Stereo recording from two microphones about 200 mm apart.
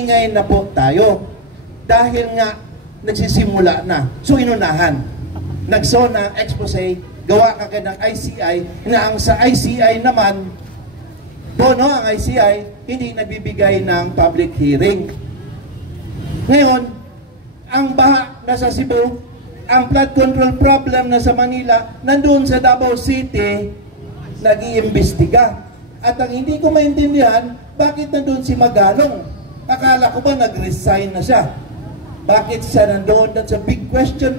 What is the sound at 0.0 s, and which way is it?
A man's voice, 60° right (ahead or behind).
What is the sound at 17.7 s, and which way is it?
A woman's voice, 55° right (ahead or behind).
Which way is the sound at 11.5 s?
60° right (ahead or behind).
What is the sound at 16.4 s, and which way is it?
A man's voice, 60° right (ahead or behind).